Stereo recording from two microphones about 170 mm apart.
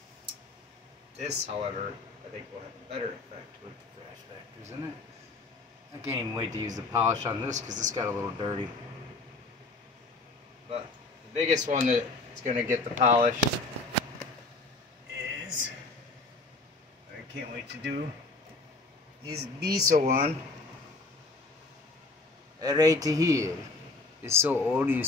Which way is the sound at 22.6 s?
20° right (ahead or behind).